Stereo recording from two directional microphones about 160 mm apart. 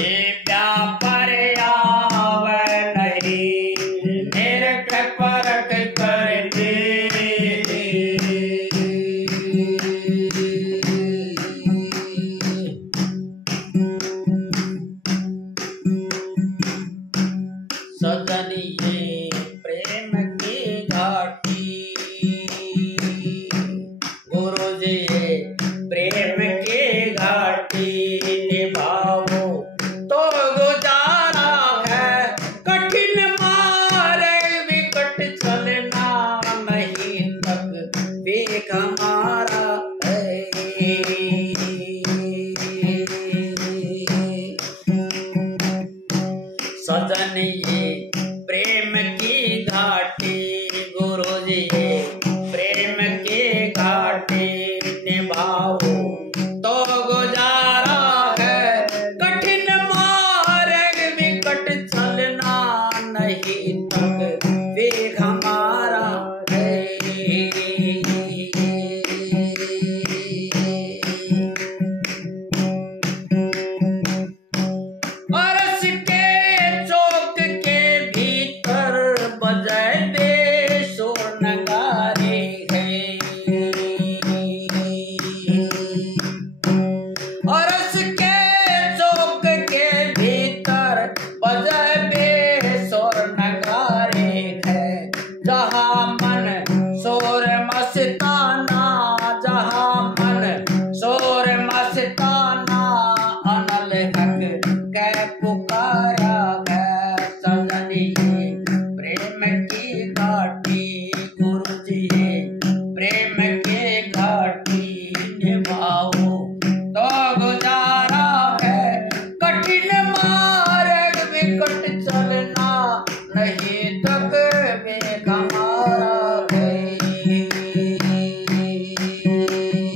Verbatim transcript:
सजन ये प्रेम की घाटी, गुरु जी ये प्रेम की घाटी निभाओ तो गुजारा है, कठिन मार्ग विकट चलना नहीं तक वेग हमारा है।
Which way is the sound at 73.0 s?
15° left (ahead or behind).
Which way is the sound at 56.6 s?
30° right (ahead or behind).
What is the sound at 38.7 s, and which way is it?
Music, 20° right (ahead or behind).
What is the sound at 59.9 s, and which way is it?
Music, 20° right (ahead or behind).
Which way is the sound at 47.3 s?
15° right (ahead or behind).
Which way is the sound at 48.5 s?
20° right (ahead or behind).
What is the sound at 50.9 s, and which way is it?
Mantra, 25° right (ahead or behind).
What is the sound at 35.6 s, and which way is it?
Music, 15° right (ahead or behind).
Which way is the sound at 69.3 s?
25° right (ahead or behind).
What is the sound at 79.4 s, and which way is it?
Music, 20° right (ahead or behind).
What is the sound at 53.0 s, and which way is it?
Music, 20° right (ahead or behind).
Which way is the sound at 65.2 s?
20° right (ahead or behind).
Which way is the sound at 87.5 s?
15° right (ahead or behind).